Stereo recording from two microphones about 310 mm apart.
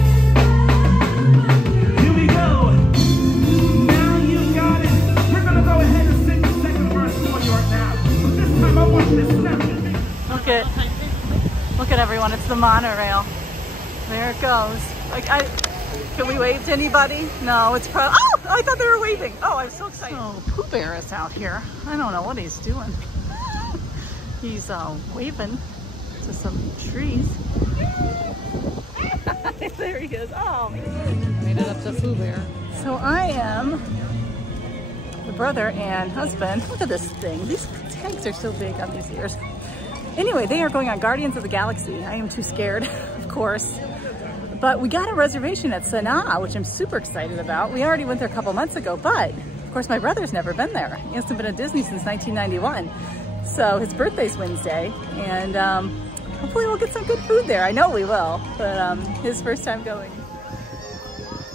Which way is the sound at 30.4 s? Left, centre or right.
Right.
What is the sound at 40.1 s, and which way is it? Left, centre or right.
Speech, centre.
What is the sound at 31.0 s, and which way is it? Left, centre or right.
Speech, centre.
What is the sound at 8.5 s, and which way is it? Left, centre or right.
Music, centre.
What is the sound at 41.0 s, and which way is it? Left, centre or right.
Speech, centre.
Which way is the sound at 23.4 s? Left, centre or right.
Centre.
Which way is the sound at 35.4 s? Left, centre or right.
Centre.